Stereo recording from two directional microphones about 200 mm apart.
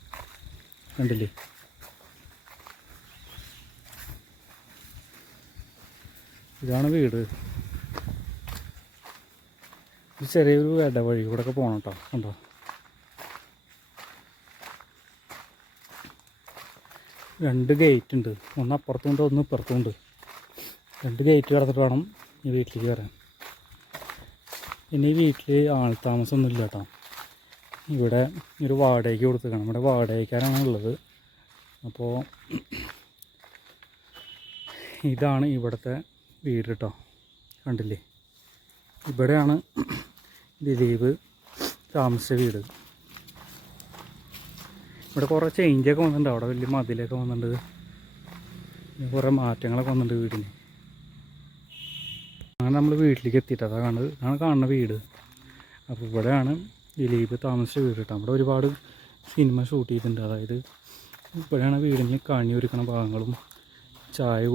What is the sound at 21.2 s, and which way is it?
Speech, 25° left (ahead or behind).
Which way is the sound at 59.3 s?
35° right (ahead or behind).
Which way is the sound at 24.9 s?
30° left (ahead or behind).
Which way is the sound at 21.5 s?
25° left (ahead or behind).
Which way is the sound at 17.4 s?
20° left (ahead or behind).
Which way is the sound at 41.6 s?
15° right (ahead or behind).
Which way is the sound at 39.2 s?
15° right (ahead or behind).